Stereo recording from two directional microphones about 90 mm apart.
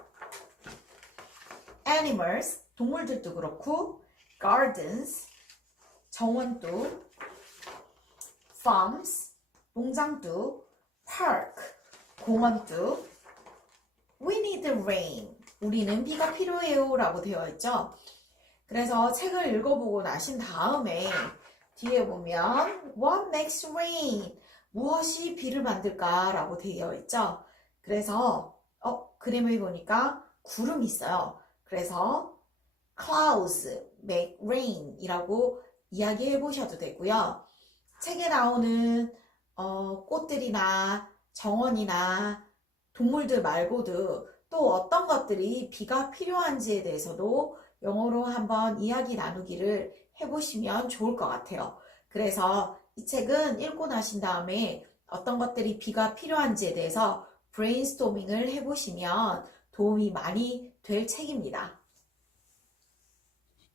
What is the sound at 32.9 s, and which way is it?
A woman's voice, 35° left (ahead or behind).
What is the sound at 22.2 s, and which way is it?
A woman's voice, 35° left (ahead or behind).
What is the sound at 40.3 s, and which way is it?
A woman's voice, 40° left (ahead or behind).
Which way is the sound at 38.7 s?
35° left (ahead or behind).